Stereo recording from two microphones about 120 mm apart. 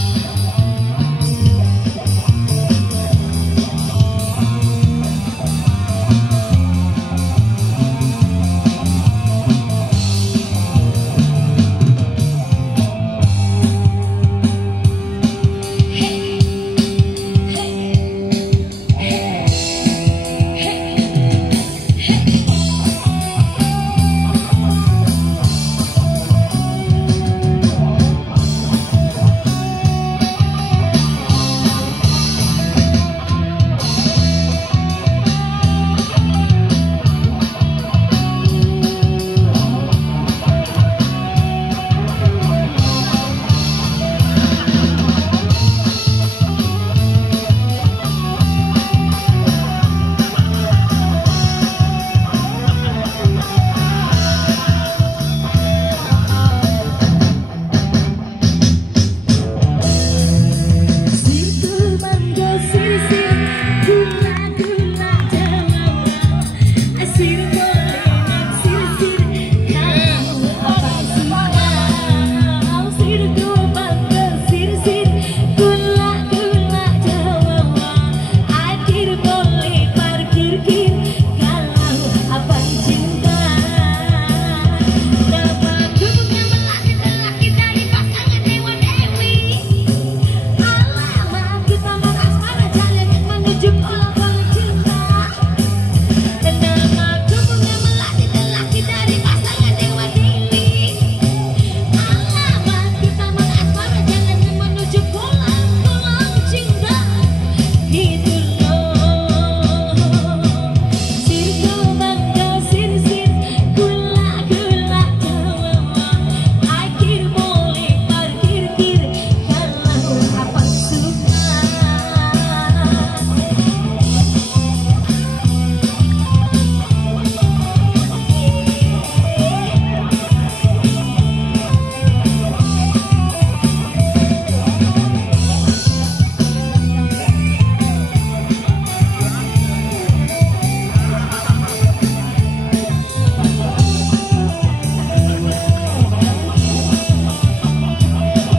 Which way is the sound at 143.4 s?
25° left (ahead or behind).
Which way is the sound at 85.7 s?
55° left (ahead or behind).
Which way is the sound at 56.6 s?
30° left (ahead or behind).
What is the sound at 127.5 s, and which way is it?
Music, 5° left (ahead or behind).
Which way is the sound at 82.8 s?
15° left (ahead or behind).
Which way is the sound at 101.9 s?
5° left (ahead or behind).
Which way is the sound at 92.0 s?
15° left (ahead or behind).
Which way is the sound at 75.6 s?
10° left (ahead or behind).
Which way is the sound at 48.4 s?
45° left (ahead or behind).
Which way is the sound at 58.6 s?
Centre (ahead or behind).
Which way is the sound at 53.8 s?
25° right (ahead or behind).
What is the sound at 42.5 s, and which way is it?
Music, 45° left (ahead or behind).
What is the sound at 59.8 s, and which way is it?
Music, 20° left (ahead or behind).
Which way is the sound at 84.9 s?
15° left (ahead or behind).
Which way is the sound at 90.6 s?
20° left (ahead or behind).